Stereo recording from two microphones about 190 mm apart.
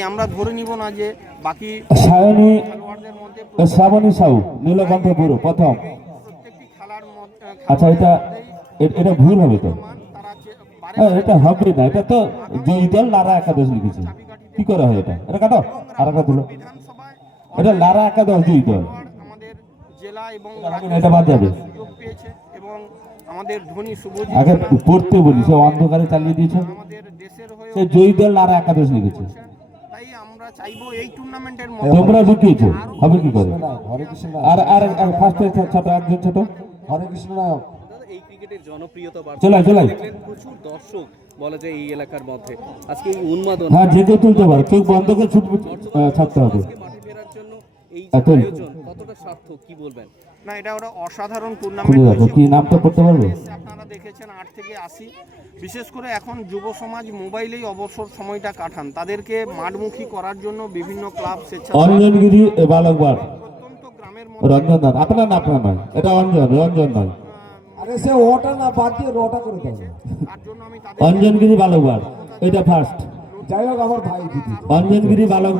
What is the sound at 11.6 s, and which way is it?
Speech, 35° right (ahead or behind).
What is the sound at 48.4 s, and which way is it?
A man's voice, 70° right (ahead or behind).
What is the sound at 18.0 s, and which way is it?
Speech, 40° right (ahead or behind).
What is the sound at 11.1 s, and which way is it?
Speech, 25° right (ahead or behind).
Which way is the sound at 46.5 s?
75° right (ahead or behind).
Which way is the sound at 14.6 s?
20° right (ahead or behind).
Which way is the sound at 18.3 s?
20° right (ahead or behind).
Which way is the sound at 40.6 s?
70° right (ahead or behind).